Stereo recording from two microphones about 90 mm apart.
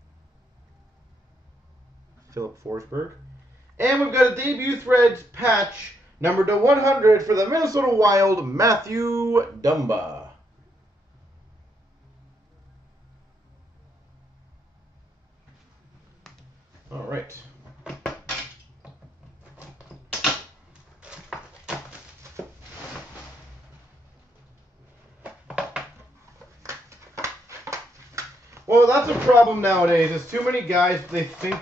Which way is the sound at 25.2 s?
5° right (ahead or behind).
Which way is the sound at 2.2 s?
40° right (ahead or behind).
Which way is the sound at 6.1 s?
25° right (ahead or behind).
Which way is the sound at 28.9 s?
30° right (ahead or behind).